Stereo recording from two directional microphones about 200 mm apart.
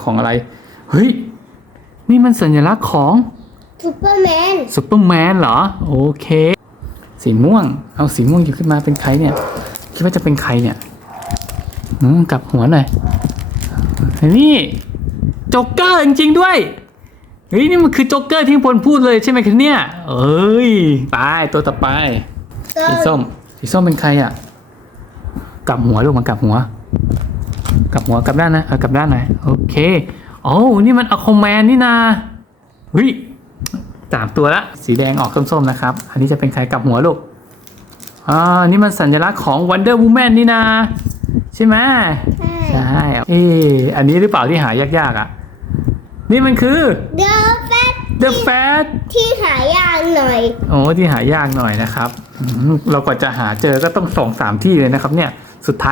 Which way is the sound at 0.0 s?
20° right (ahead or behind).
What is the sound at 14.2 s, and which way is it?
A woman's voice, 10° right (ahead or behind).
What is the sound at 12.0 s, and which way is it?
A woman's voice, 5° right (ahead or behind).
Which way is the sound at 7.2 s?
20° right (ahead or behind).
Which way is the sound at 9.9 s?
15° right (ahead or behind).